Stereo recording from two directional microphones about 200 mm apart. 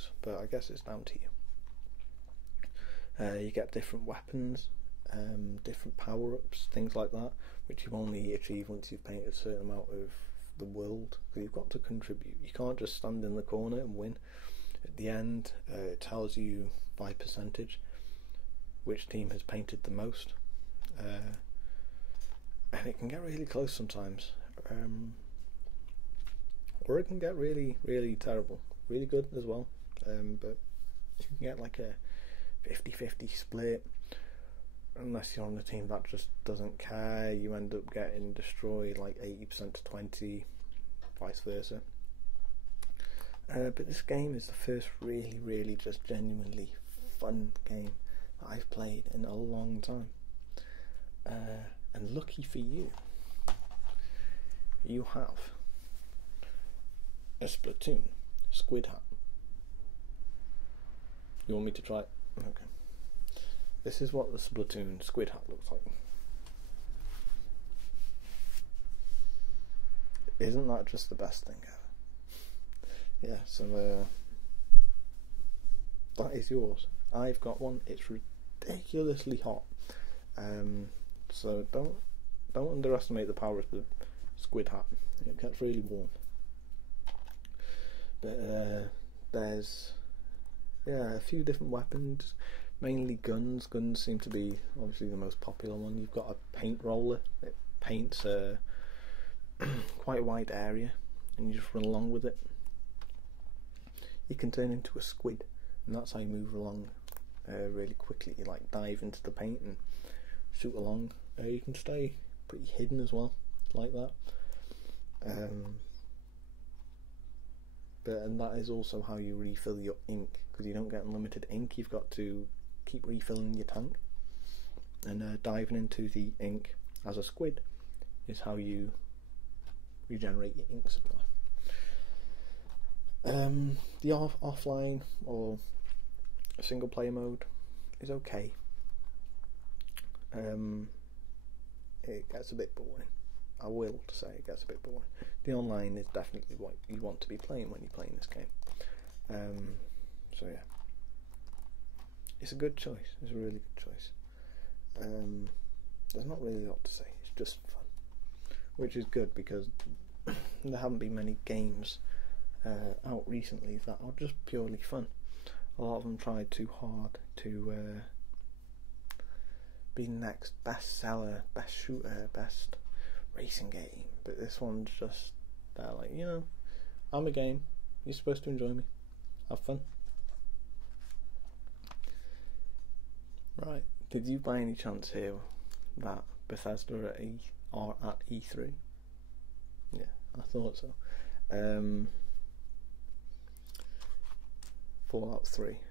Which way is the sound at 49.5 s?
40° right (ahead or behind).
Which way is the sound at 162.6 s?
15° right (ahead or behind).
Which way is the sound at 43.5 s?
10° right (ahead or behind).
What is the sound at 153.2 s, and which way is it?
Speech, 10° right (ahead or behind).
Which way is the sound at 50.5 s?
20° right (ahead or behind).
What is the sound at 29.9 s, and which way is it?
Speech, 5° right (ahead or behind).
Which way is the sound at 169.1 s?
10° right (ahead or behind).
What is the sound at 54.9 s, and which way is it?
Speech, 10° left (ahead or behind).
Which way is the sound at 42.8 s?
20° right (ahead or behind).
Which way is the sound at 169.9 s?
20° right (ahead or behind).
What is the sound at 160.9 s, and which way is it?
Speech, centre (ahead or behind).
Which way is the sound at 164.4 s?
15° right (ahead or behind).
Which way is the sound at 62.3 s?
15° right (ahead or behind).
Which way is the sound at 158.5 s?
65° right (ahead or behind).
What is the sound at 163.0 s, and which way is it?
Speech, 35° right (ahead or behind).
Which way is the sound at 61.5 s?
30° right (ahead or behind).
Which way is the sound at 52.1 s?
30° right (ahead or behind).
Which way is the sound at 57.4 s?
35° right (ahead or behind).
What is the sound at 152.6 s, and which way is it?
Speech, 5° left (ahead or behind).